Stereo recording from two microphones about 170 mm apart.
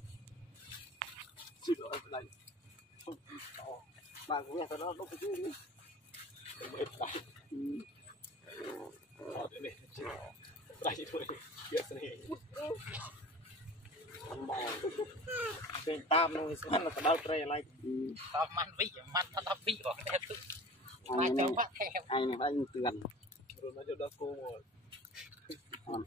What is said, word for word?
Chị rồi đây. Mà cũng nghe tao nó nó phải chứ đi. Mệt lắm. Ở đây này. Đây thôi. Việc này. Tên tam nó ăn là cái đau tre lại. Tao man vị, man tao tao vị rồi. Mà cháu bắt theo. Ai này anh tường. Rồi nó cho đó cô rồi.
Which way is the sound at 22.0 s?
30° left (ahead or behind).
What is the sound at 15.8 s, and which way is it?
Speech, 35° left (ahead or behind).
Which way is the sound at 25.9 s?
35° left (ahead or behind).